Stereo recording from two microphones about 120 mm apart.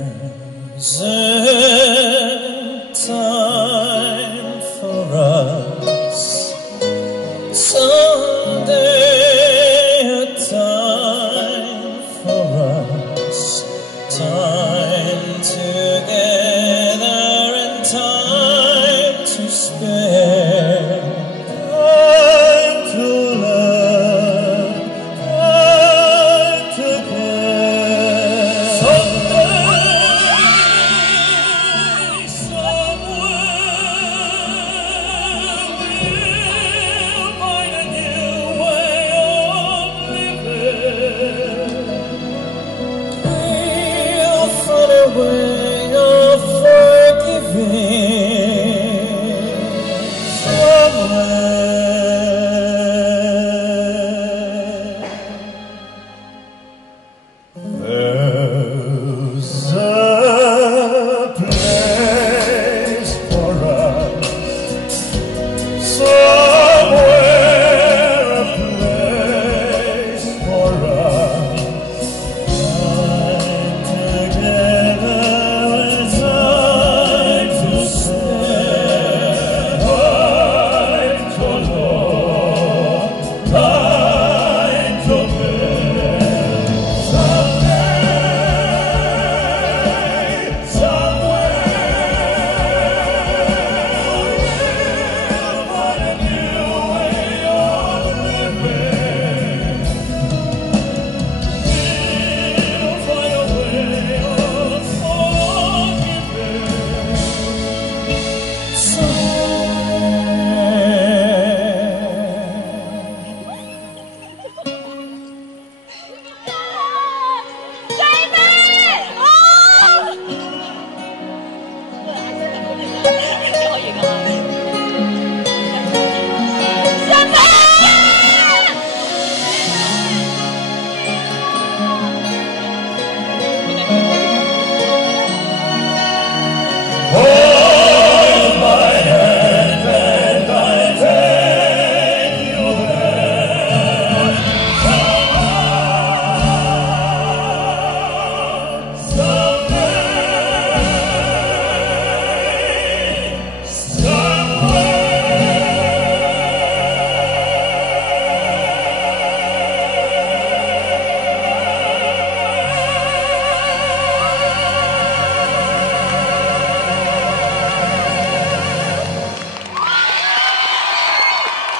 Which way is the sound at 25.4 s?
20° left (ahead or behind).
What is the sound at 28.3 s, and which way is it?
Music, 15° left (ahead or behind).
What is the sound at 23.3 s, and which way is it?
Music, 15° left (ahead or behind).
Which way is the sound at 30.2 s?
55° right (ahead or behind).